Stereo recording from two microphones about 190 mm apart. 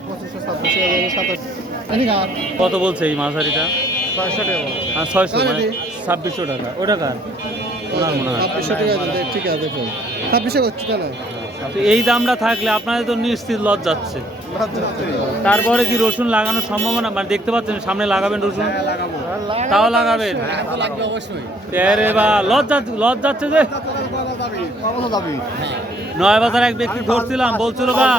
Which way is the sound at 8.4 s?
55° right (ahead or behind).